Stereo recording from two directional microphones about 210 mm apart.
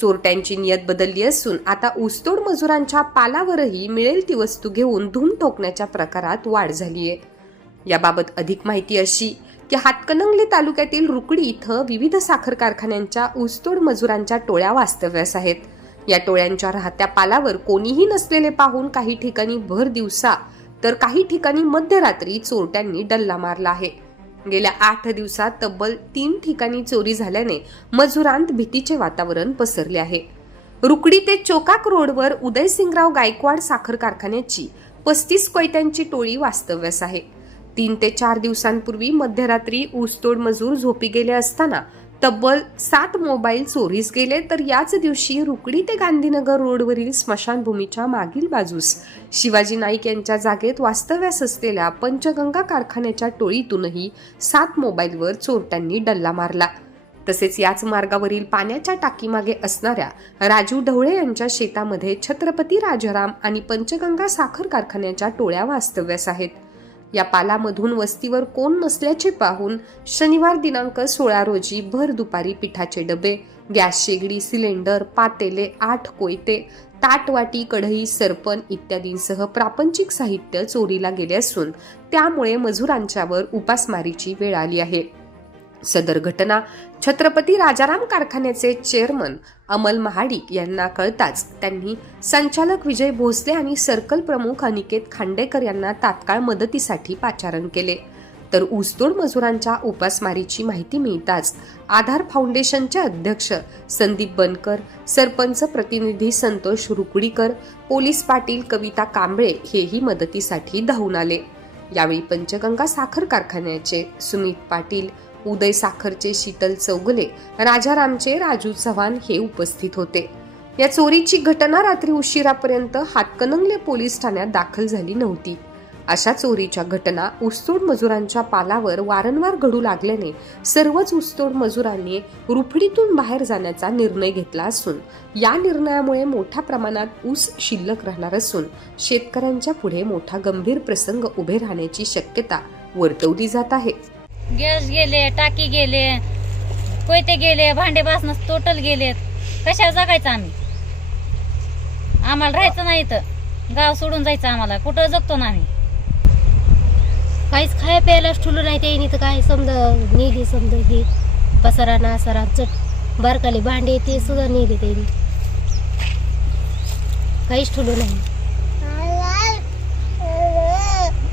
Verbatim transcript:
चोरट्यांची नियत बदलली असून आता ऊसतोड मजुरांच्या पालावरही मिळेल ती वस्तू घेऊन धूम ठोकण्याच्या प्रकारात वाढ झाली आहे. याबाबत अधिक माहिती अशी की हातकणंगले तालुक्यातील रुकडी इथं विविध साखर कारखान्यांच्या ऊसतोड मजुरांच्या टोळ्या वास्तव्यास आहेत. या टोळ्यांच्या राहत्या पालावर कोणीही नसलेले पाहून काही ठिकाणी भर दिवसा तर काही ठिकाणी मध्यरात्री चोरट्यांनी डल्ला मारला आहे. गेल्या आठ दिवसात तब्बल तीन ठिकाणी चोरी झाल्याने मजुरांत भीतीचे वातावरण पसरले आहे. रुकडी ते चोकाक रोडवर उदयसिंगराव गायकवाड साखर कारखान्याची पस्तीस कोयत्यांची टोळी वास्तव्यास आहे. तीन ते चार दिवसांपूर्वी मध्यरात्री ऊसतोड मजूर झोपी गेले असताना तब्बल सात मोबाईल चोरीस गेले. तर याच दिवशी रुकडी ते गांधीनगर रोडवरील स्मशानभूमीच्या मागील बाजूस शिवाजी नाईक यांच्या जागेत वास्तव्यास असलेल्या पंचगंगा कारखान्याच्या टोळीतूनही सात मोबाईलवर चोरट्यांनी डल्ला मारला. तसेच याच मार्गावरील पाण्याच्या टाकीमागे असणाऱ्या राजू ढवळे यांच्या शेतामध्ये छत्रपती राजाराम आणि पंचगंगा साखर कारखान्याच्या टोळ्या वास्तव्यास आहेत. या पालामधून वस्तीवर कोण नसल्याचे पाहून शनिवार दिनांक सोळा रोजी भर दुपारी पिठाचे डबे, गॅस शेगडी, सिलेंडर, पातेले, आठ कोयते, ताटवाटी, कढई, सरपण इत्यादींसह प्रापंचिक साहित्य चोरीला गेले असून त्यामुळे मजुरांच्यावर उपासमारीची वेळ आली आहे. सदर घटना छत्रपती राजाराम कारखान्याचे चेअरमन अमल महाडिक यांना कळताच त्यांनी संचालक विजय भोसले आणि सर्कल प्रमुख अनिकेत खांडेकर यांना तात्काळ मदतीसाठी पाचारण केले. तर ऊसतोड मजुरांच्या उपासमारीची माहिती मिळताच आधार फाउंडेशनचे अध्यक्ष संदीप बनकर, सरपंच प्रतिनिधी संतोष रुकडीकर, पोलीस पाटील कविता कांबळे हेही मदतीसाठी धावून आले. यावेळी पंचगंगा साखर कारखान्याचे सुमित पाटील, उदय साखरचे शीतल चौगले, राजारामचे राजू चव्हाण हे उपस्थित होते. या चोरीची घटना रात्री उशिरापर्यंत हातकणंगले पोलीस ठाण्यात दाखल झाली नव्हती. अशा चोरीच्या घटना ऊसतोड मजुरांच्या पालावर वारंवार घडू लागल्याने सर्वच ऊसतोड मजुरांनी रुफडीतून बाहेर जाण्याचा निर्णय घेतला असून या निर्णयामुळे मोठ्या प्रमाणात ऊस शिल्लक राहणार असून शेतकऱ्यांच्या पुढे मोठा गंभीर प्रसंग उभे राहण्याची शक्यता वर्तवली जात आहे. गॅस गेले, टाकी गेले, कोयते गेले, भांडे बासनं टोटल गेलेत. कशा जगायचं आम्ही? आम्हाला राहायचं नाही तर गाव सोडून जायचं. आम्हाला कुठं जगतो ना आम्ही? काहीच खाया प्यायलाच ठुलं नाही त्याने तर काय समजा नेली. समजा हे पसारा नासारा चट बारकाले भांडे ते सुद्धा नेले त्याने. काहीच ठुलं नाही.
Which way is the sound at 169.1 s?
35° left (ahead or behind).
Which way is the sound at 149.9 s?
10° left (ahead or behind).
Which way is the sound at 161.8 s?
Centre (ahead or behind).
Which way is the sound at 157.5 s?
Centre (ahead or behind).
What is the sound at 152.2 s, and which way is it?
A woman's voice, 10° left (ahead or behind).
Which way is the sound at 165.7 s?
35° left (ahead or behind).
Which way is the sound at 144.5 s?
5° left (ahead or behind).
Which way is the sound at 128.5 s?
20° right (ahead or behind).